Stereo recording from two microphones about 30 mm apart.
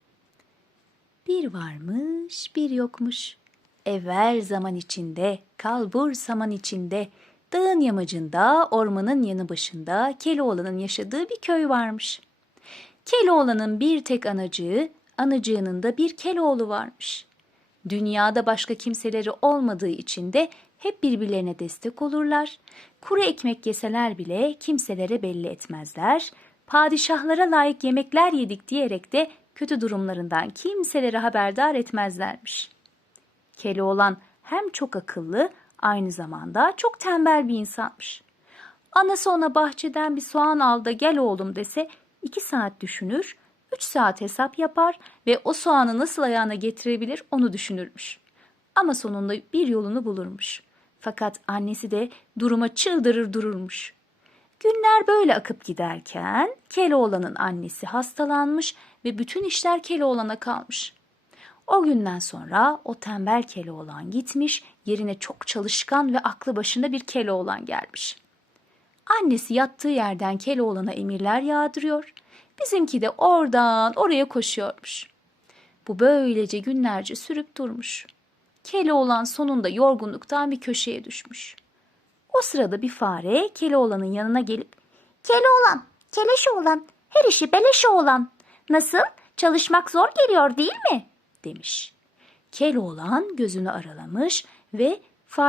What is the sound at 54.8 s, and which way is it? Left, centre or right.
Speech, centre.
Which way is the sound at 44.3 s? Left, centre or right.
Left.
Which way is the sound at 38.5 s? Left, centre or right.
Left.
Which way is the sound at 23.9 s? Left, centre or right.
Left.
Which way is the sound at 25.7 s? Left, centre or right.
Left.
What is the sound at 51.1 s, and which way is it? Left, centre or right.
Speech, left.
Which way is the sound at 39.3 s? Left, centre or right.
Left.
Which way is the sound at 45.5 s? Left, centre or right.
Centre.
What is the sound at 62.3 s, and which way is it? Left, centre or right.
A woman's voice, centre.